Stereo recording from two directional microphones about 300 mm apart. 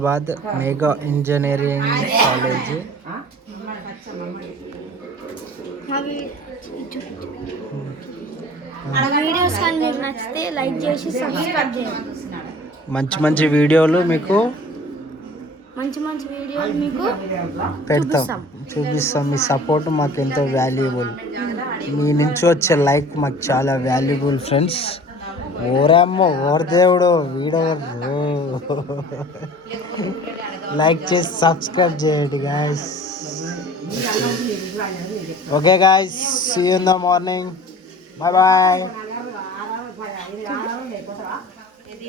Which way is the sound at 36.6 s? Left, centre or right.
Centre.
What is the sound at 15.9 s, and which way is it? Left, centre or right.
Speech, centre.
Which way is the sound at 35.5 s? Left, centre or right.
Centre.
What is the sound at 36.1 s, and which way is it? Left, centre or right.
Speech, left.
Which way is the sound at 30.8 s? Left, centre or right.
Centre.